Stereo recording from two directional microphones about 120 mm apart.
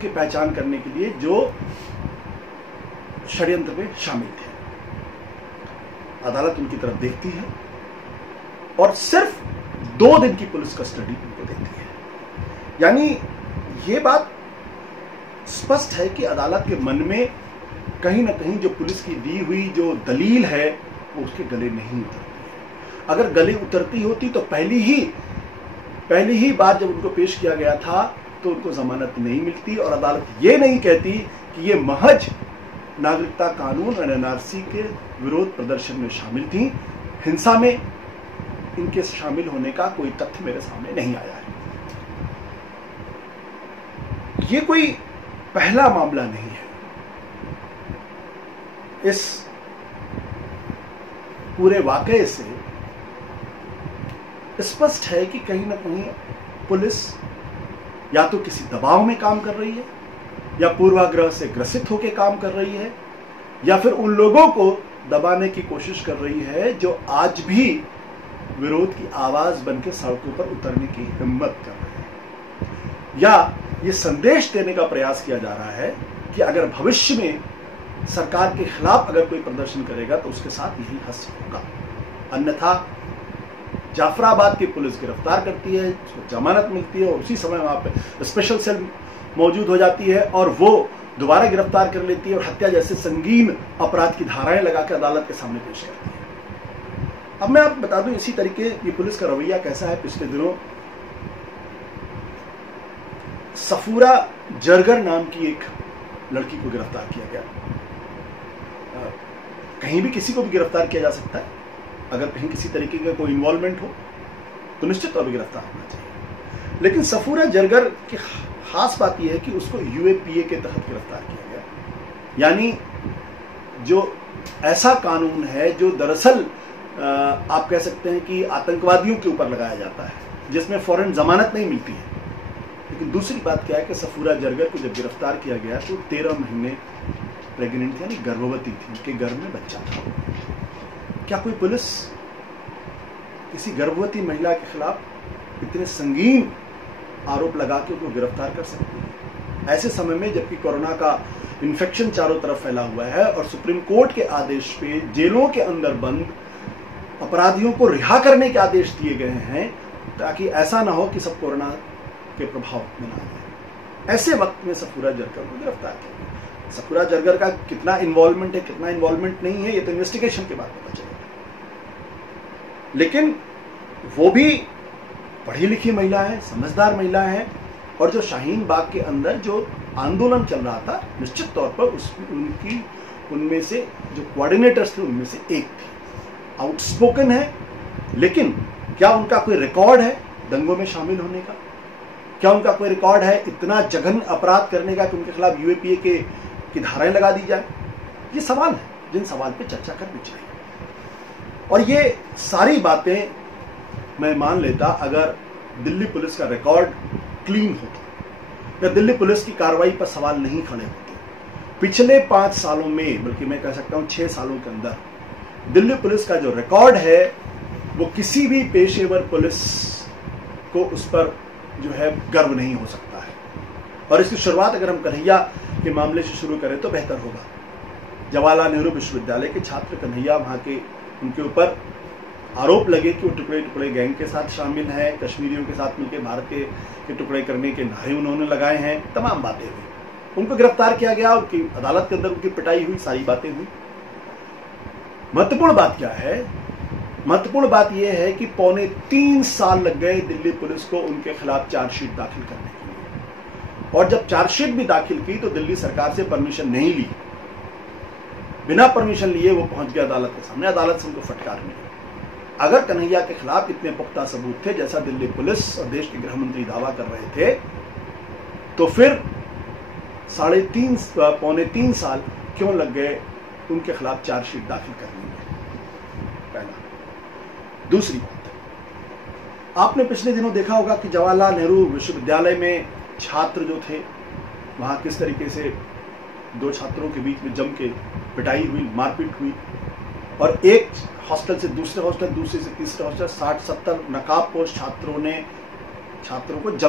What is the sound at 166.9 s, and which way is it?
A man's voice, 15° right (ahead or behind).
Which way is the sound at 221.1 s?
20° right (ahead or behind).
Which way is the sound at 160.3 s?
15° right (ahead or behind).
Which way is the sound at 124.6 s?
15° right (ahead or behind).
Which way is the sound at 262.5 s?
15° right (ahead or behind).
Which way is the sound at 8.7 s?
15° right (ahead or behind).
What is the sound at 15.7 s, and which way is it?
Speech, 20° right (ahead or behind).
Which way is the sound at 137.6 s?
15° right (ahead or behind).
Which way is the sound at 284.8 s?
15° right (ahead or behind).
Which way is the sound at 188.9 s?
15° right (ahead or behind).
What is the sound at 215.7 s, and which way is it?
A man's voice, 15° right (ahead or behind).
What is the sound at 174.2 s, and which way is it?
A man's voice, 15° right (ahead or behind).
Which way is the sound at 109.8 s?
15° right (ahead or behind).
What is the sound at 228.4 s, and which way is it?
Speech, 15° right (ahead or behind).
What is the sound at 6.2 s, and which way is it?
Speech, 15° right (ahead or behind).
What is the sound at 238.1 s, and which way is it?
Speech, 15° right (ahead or behind).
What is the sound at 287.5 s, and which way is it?
A man's voice, 10° right (ahead or behind).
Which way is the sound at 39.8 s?
15° right (ahead or behind).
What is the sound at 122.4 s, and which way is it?
Speech, 15° right (ahead or behind).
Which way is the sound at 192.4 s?
15° right (ahead or behind).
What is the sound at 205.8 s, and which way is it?
A man's voice, 15° right (ahead or behind).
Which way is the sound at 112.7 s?
15° right (ahead or behind).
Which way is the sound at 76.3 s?
15° right (ahead or behind).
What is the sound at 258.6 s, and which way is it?
Speech, 15° right (ahead or behind).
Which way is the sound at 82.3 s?
15° right (ahead or behind).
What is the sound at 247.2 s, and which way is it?
Speech, 15° right (ahead or behind).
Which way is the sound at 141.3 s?
15° right (ahead or behind).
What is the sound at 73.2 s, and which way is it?
Speech, 15° right (ahead or behind).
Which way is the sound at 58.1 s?
15° right (ahead or behind).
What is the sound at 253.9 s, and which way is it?
Speech, 15° right (ahead or behind).